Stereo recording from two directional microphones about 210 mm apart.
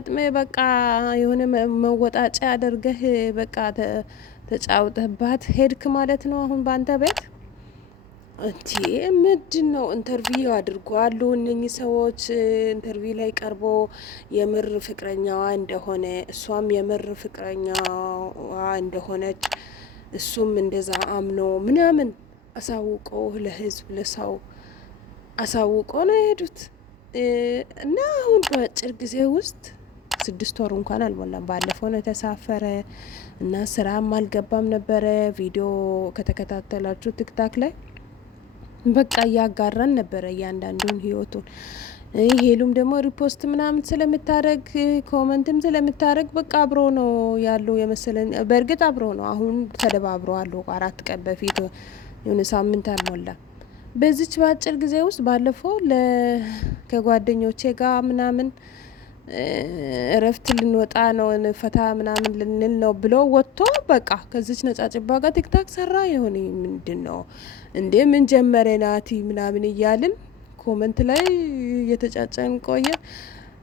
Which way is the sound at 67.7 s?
45° left (ahead or behind).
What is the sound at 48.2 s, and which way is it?
Speech, 50° left (ahead or behind).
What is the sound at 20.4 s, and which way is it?
Speech, 40° left (ahead or behind).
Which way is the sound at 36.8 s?
45° left (ahead or behind).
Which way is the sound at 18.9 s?
50° left (ahead or behind).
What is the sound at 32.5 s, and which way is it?
Speech, 50° left (ahead or behind).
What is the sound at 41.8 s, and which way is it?
A woman's voice, 45° left (ahead or behind).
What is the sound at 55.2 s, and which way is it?
A woman's voice, 40° left (ahead or behind).